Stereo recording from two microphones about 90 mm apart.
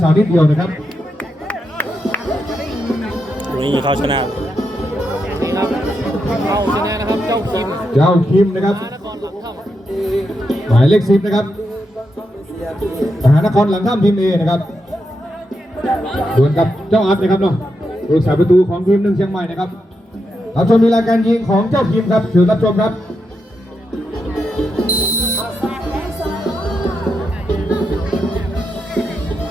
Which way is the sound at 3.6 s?
60° right (ahead or behind).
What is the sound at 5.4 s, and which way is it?
Music, 35° right (ahead or behind).